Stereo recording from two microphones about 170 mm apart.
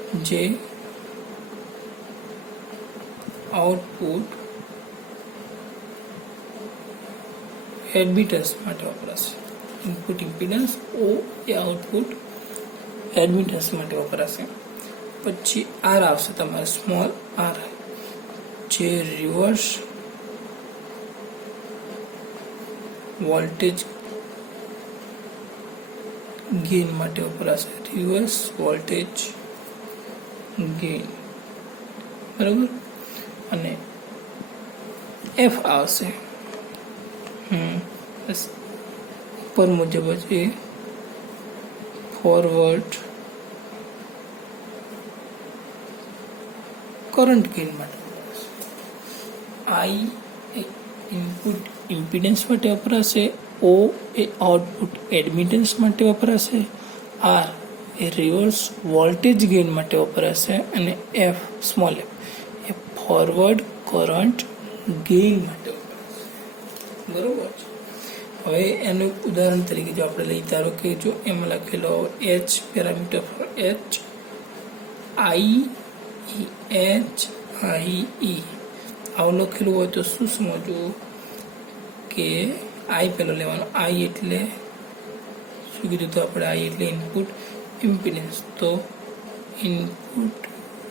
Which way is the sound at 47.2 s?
65° right (ahead or behind).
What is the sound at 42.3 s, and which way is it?
Speech, 65° right (ahead or behind).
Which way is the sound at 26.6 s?
70° right (ahead or behind).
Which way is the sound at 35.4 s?
70° right (ahead or behind).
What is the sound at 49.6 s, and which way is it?
A woman's voice, 60° right (ahead or behind).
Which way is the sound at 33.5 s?
55° right (ahead or behind).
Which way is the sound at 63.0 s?
45° right (ahead or behind).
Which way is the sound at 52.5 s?
40° right (ahead or behind).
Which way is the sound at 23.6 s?
65° right (ahead or behind).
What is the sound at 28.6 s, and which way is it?
Speech, 65° right (ahead or behind).